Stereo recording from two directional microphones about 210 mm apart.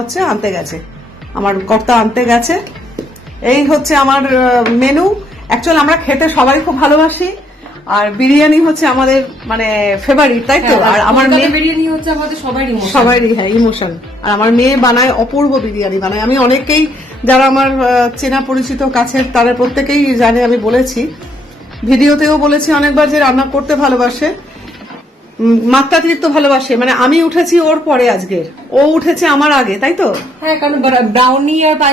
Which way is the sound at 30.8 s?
25° right (ahead or behind).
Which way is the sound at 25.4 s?
Centre (ahead or behind).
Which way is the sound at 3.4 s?
Centre (ahead or behind).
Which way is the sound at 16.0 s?
15° left (ahead or behind).